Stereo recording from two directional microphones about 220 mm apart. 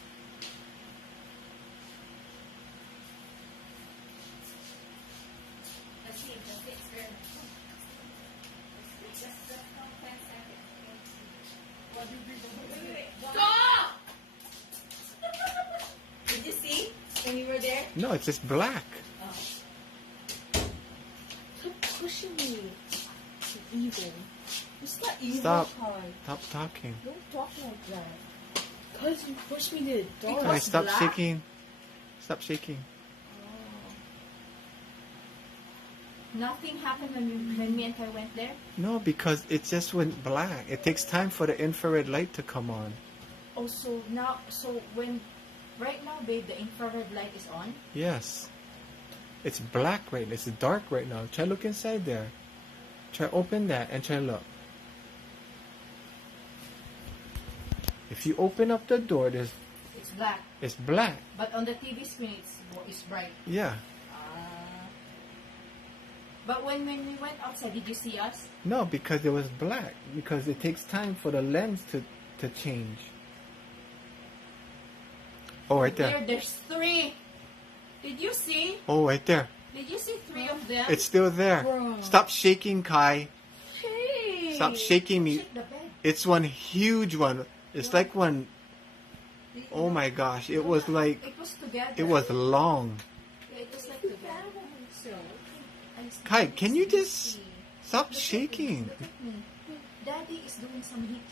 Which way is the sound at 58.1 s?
Centre (ahead or behind).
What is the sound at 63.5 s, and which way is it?
Speech, centre (ahead or behind).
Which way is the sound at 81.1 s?
Centre (ahead or behind).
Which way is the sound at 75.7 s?
Centre (ahead or behind).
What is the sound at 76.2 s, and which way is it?
A woman's voice, 20° left (ahead or behind).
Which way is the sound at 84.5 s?
Centre (ahead or behind).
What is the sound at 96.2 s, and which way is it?
A man's voice, centre (ahead or behind).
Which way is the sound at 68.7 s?
Centre (ahead or behind).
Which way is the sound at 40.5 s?
Centre (ahead or behind).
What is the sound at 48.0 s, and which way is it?
Speech, centre (ahead or behind).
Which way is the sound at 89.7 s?
Centre (ahead or behind).